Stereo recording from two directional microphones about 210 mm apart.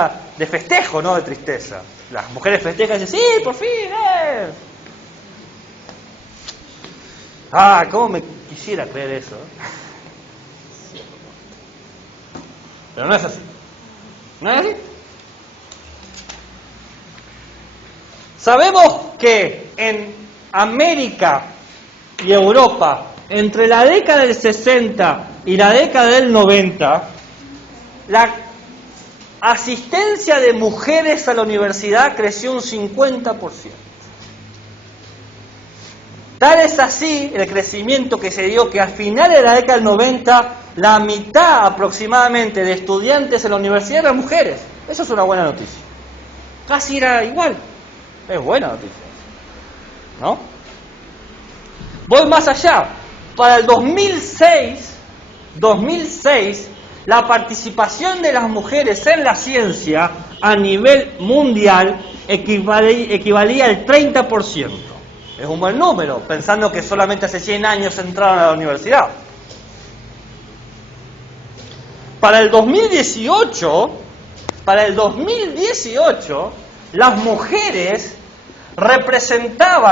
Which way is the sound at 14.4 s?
30° right (ahead or behind).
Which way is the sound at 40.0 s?
10° right (ahead or behind).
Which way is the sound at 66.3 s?
5° left (ahead or behind).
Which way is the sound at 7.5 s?
10° right (ahead or behind).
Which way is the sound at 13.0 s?
25° right (ahead or behind).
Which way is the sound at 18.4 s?
Centre (ahead or behind).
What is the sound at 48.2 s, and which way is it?
Speech, 15° right (ahead or behind).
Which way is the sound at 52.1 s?
5° left (ahead or behind).